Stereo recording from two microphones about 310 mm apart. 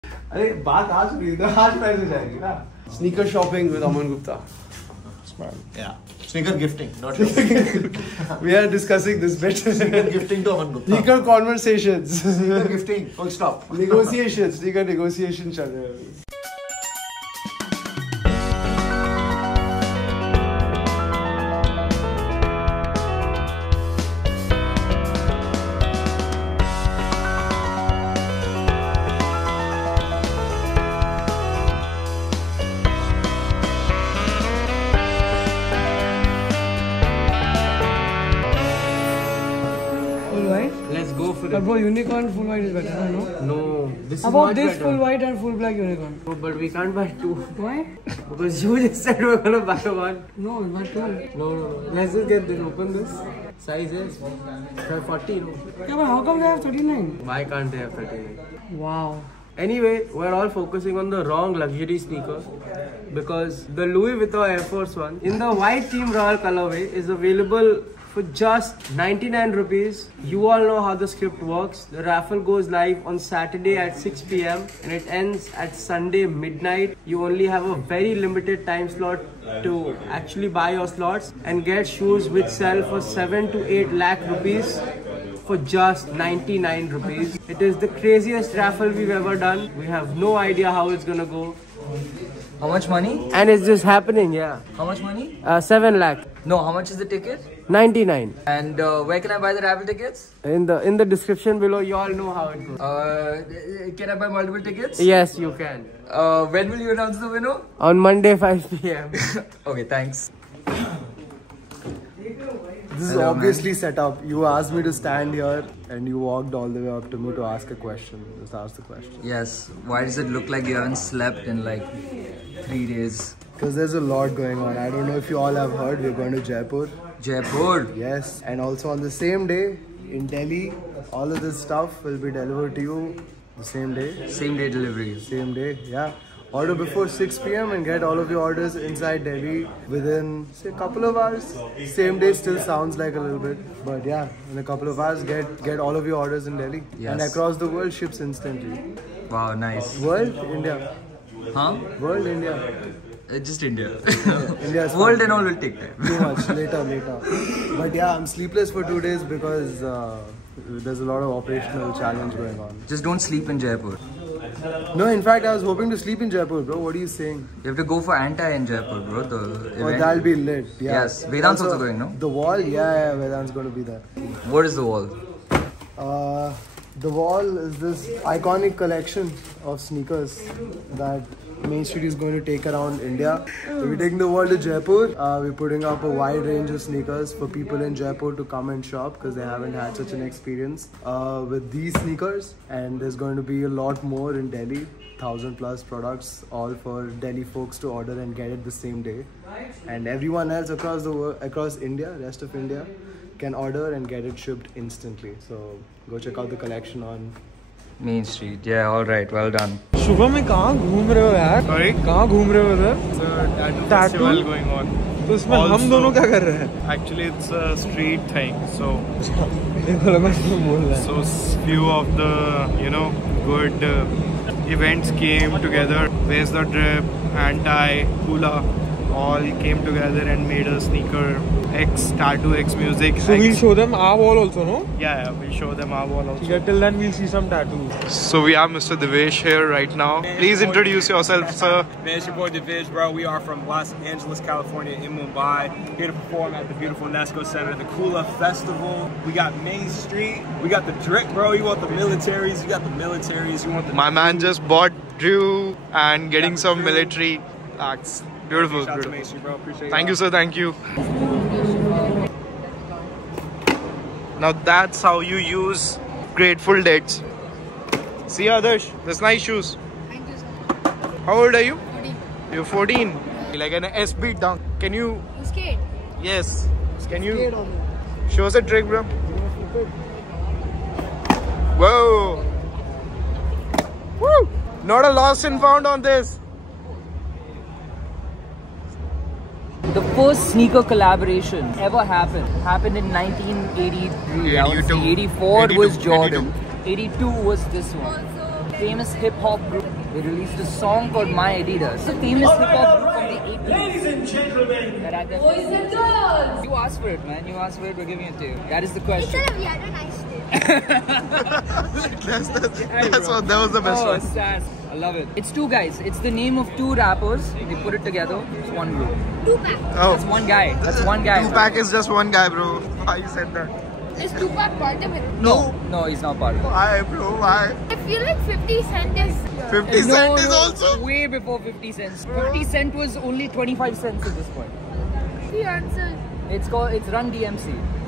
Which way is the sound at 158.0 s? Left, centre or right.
Centre.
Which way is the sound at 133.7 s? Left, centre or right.
Centre.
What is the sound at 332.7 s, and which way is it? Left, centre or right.
Speech, left.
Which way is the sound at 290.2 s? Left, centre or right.
Centre.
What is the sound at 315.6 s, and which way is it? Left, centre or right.
Speech, left.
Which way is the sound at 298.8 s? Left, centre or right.
Centre.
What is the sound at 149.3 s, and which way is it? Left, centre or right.
A man's voice, centre.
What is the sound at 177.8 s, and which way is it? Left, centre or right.
A man's voice, centre.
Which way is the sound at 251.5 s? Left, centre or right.
Centre.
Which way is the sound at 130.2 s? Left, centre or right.
Left.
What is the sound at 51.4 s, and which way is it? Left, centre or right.
Speech, centre.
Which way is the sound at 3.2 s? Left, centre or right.
Centre.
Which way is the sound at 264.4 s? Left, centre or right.
Centre.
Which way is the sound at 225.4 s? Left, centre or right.
Centre.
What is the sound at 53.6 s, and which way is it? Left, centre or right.
Speech, centre.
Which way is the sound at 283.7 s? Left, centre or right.
Centre.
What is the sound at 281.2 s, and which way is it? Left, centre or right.
Music, centre.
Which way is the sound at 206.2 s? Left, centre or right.
Centre.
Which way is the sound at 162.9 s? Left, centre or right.
Centre.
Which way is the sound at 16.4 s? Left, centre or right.
Centre.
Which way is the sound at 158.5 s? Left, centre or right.
Centre.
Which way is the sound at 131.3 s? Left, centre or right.
Centre.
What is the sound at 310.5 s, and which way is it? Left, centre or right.
Speech, left.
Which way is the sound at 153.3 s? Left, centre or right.
Centre.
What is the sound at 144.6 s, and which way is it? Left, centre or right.
A man's voice, centre.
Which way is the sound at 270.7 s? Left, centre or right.
Centre.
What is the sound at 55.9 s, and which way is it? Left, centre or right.
Speech, centre.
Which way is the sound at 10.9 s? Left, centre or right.
Centre.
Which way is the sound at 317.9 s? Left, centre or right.
Centre.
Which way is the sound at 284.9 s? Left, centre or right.
Centre.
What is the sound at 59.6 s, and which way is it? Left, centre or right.
A man's voice, centre.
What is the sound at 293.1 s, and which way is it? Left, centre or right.
Speech, centre.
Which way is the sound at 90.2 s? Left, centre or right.
Centre.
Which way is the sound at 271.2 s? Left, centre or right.
Centre.